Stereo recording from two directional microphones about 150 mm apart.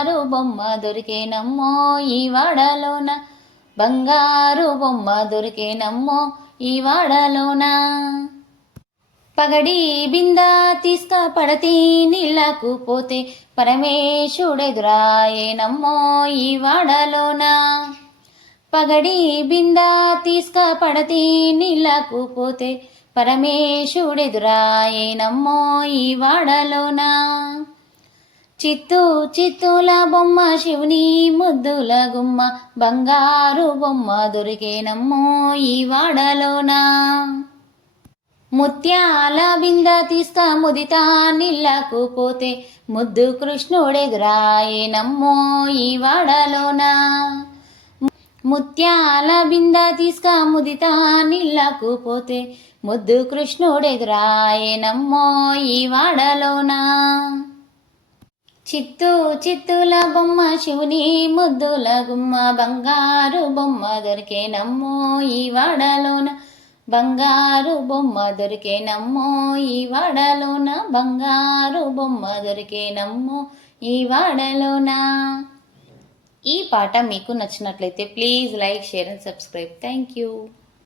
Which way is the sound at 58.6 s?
50° left (ahead or behind).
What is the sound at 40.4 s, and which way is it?
Child singing, 35° left (ahead or behind).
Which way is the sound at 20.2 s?
35° left (ahead or behind).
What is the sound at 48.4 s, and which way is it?
Child singing, 40° left (ahead or behind).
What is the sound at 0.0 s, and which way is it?
Music, 35° left (ahead or behind).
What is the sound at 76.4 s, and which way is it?
Speech, 40° left (ahead or behind).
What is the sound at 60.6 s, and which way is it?
Speech, 40° left (ahead or behind).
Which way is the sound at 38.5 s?
40° left (ahead or behind).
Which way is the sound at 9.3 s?
45° left (ahead or behind).